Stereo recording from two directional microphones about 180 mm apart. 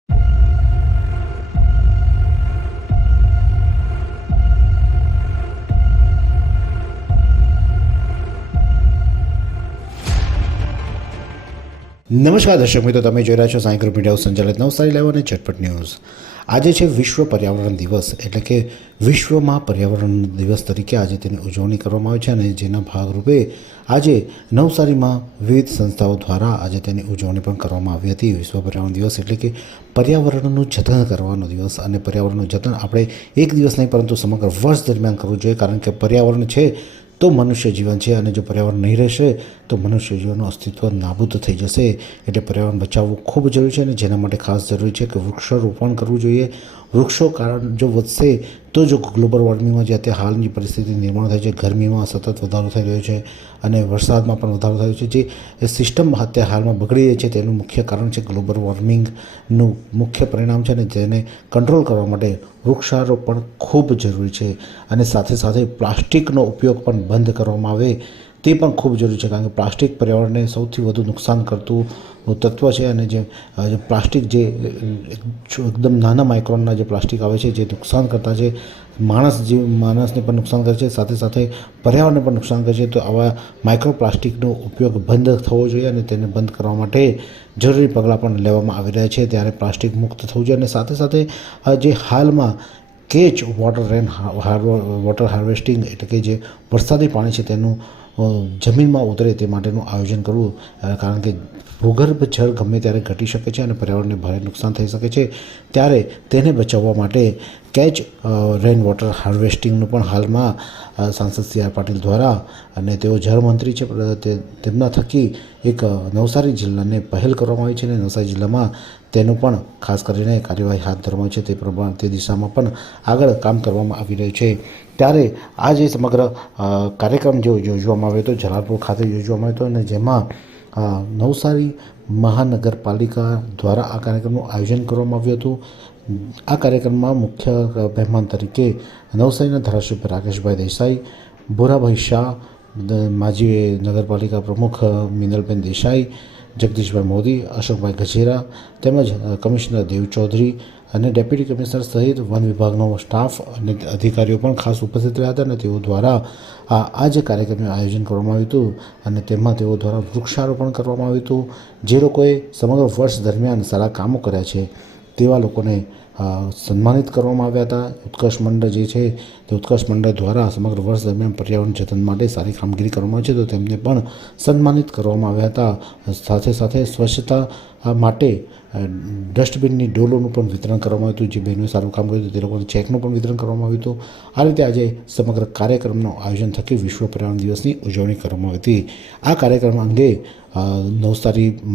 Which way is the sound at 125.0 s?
5° right (ahead or behind).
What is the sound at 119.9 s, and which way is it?
Speech, 30° right (ahead or behind).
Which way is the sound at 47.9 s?
45° right (ahead or behind).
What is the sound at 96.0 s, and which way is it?
Speech, 35° right (ahead or behind).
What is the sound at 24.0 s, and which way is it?
A man's voice, 45° right (ahead or behind).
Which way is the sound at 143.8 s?
30° right (ahead or behind).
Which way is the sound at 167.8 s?
25° right (ahead or behind).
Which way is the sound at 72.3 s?
35° right (ahead or behind).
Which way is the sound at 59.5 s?
35° right (ahead or behind).